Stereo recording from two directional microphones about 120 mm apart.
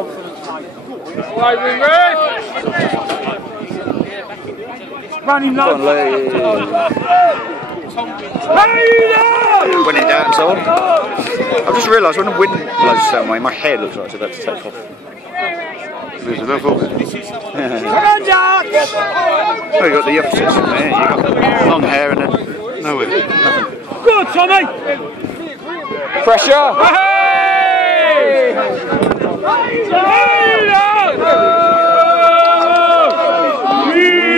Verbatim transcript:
Running low. Winning down and so on. I've just realised when the wind blows a certain way, my hair looks like it's about to take off. There's enough of it. Yeah. Oh, you got the opposites in there. You got long hair and then no wind. Nothing. Good, Tommy. Pressure. Hey! Hey!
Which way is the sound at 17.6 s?
20° right (ahead or behind).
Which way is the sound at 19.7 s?
10° right (ahead or behind).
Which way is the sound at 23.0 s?
35° right (ahead or behind).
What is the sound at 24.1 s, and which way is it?
A man's voice, 15° right (ahead or behind).